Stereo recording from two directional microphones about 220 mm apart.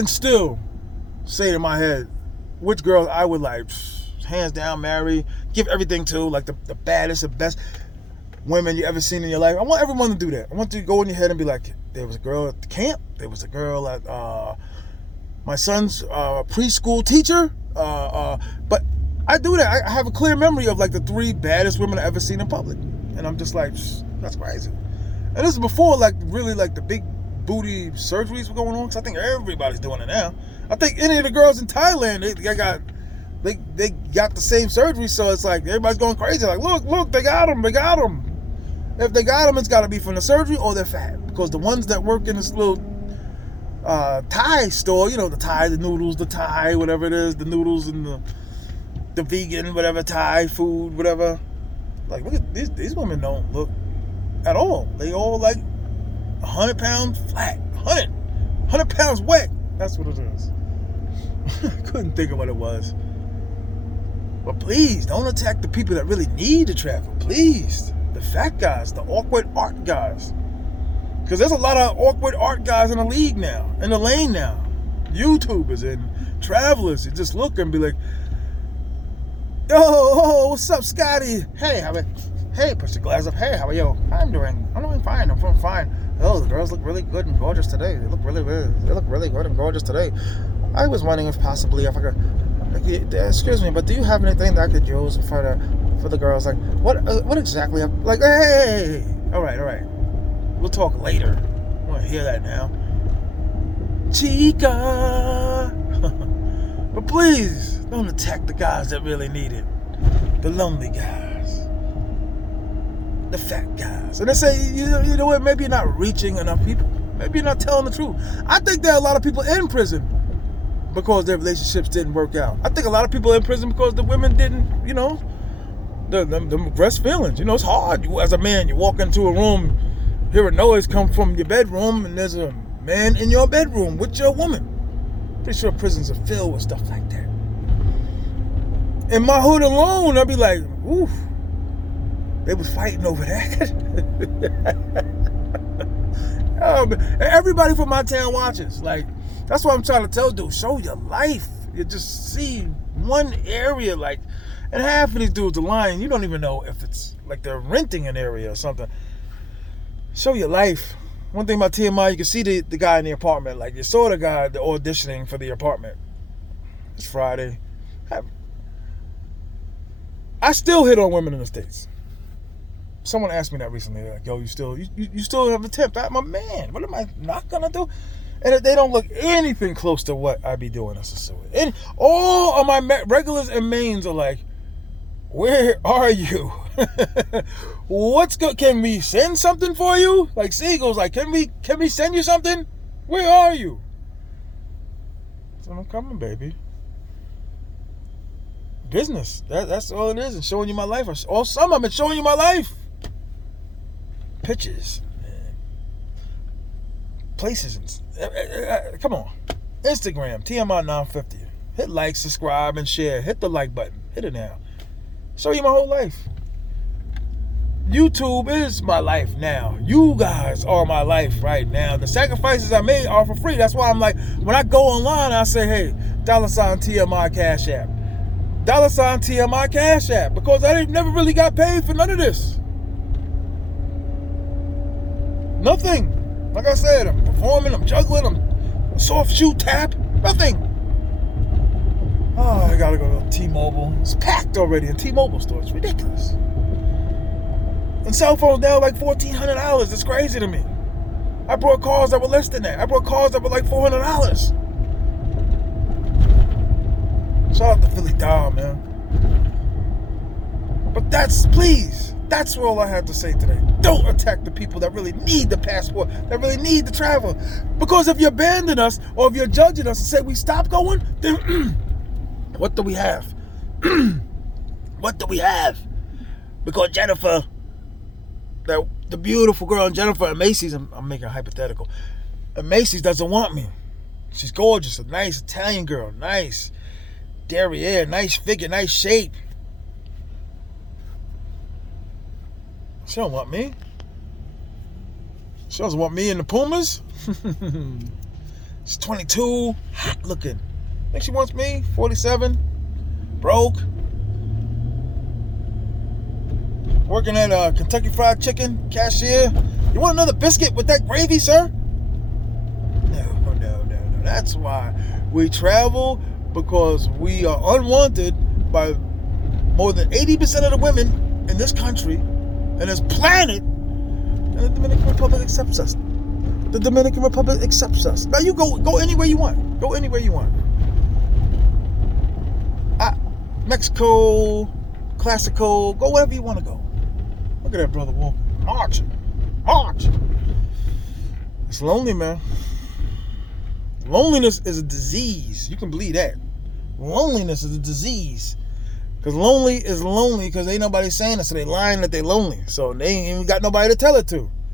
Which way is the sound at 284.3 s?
10° right (ahead or behind).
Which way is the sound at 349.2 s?
5° right (ahead or behind).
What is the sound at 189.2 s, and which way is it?
Speech, 5° right (ahead or behind).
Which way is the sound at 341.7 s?
5° right (ahead or behind).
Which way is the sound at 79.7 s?
10° right (ahead or behind).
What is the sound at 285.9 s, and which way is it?
Speech, 5° right (ahead or behind).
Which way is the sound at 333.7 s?
10° right (ahead or behind).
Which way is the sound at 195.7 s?
10° right (ahead or behind).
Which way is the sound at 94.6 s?
15° right (ahead or behind).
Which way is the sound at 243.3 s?
30° right (ahead or behind).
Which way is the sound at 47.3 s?
10° right (ahead or behind).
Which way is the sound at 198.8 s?
10° right (ahead or behind).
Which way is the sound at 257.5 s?
15° right (ahead or behind).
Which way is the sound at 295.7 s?
Centre (ahead or behind).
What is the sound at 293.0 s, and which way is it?
Speech, 5° right (ahead or behind).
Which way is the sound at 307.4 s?
5° right (ahead or behind).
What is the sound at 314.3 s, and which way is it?
Speech, 5° right (ahead or behind).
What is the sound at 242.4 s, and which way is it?
Vehicle, 15° right (ahead or behind).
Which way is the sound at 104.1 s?
15° right (ahead or behind).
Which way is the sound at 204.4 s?
10° right (ahead or behind).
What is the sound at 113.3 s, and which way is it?
A man's voice, 10° right (ahead or behind).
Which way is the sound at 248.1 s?
10° right (ahead or behind).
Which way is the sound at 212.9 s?
5° right (ahead or behind).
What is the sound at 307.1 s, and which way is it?
Speech, centre (ahead or behind).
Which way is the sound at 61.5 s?
15° right (ahead or behind).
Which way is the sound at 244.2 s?
15° right (ahead or behind).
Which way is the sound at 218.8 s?
5° left (ahead or behind).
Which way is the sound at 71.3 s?
5° right (ahead or behind).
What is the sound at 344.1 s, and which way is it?
Speech, 10° right (ahead or behind).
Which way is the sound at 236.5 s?
10° right (ahead or behind).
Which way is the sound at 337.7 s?
15° right (ahead or behind).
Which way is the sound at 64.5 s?
10° right (ahead or behind).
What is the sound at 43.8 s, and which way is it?
A man's voice, 15° right (ahead or behind).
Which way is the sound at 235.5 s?
10° right (ahead or behind).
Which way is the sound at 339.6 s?
10° left (ahead or behind).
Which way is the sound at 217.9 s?
5° right (ahead or behind).